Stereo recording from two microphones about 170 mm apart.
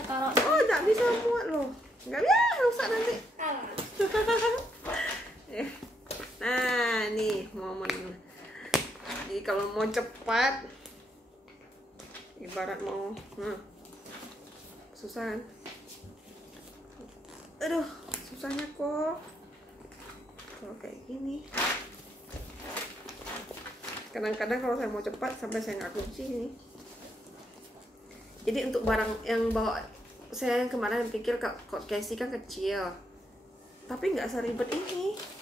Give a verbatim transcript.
Taruh. Oh, tak bisa muat loh. Enggak bisa, rusak nanti. Nah, nih momen. Jadi kalau mau cepat, ibarat mau, nah, susah kan? Aduh, susahnya kok. Kalau kayak gini. Kadang-kadang kalau saya mau cepat sampai saya nggak kunci ini. Jadi untuk barang yang bawa, saya kemarin pikir kok Casey kan kecil, tapi nggak seribet ini.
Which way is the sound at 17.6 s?
Centre (ahead or behind).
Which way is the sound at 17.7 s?
Centre (ahead or behind).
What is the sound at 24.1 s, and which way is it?
A woman's voice, centre (ahead or behind).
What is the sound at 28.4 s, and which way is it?
A woman's voice, centre (ahead or behind).